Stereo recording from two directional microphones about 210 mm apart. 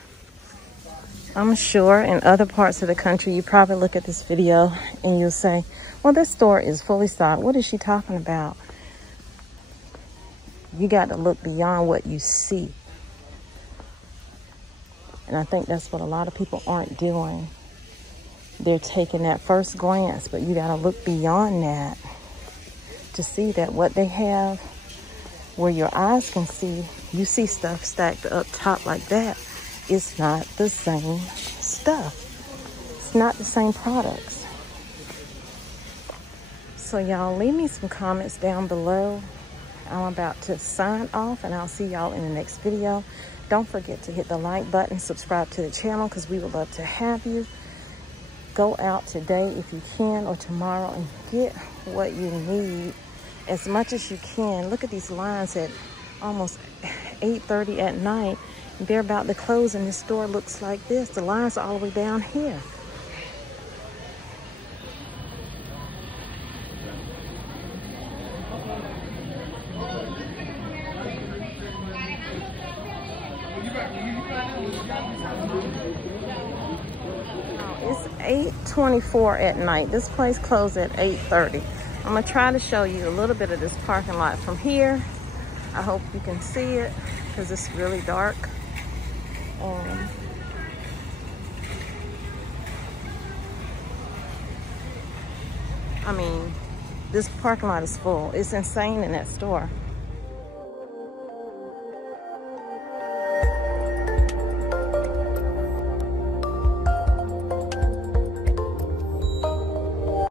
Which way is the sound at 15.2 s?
20° right (ahead or behind).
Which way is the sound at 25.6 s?
15° right (ahead or behind).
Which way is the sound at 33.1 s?
15° right (ahead or behind).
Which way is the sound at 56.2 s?
15° right (ahead or behind).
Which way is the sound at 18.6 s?
20° right (ahead or behind).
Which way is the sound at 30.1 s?
15° right (ahead or behind).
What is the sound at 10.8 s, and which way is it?
A woman's voice, 15° right (ahead or behind).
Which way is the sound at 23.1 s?
20° right (ahead or behind).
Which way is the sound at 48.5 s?
20° right (ahead or behind).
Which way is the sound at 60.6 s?
Centre (ahead or behind).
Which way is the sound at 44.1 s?
10° right (ahead or behind).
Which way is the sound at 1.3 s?
5° right (ahead or behind).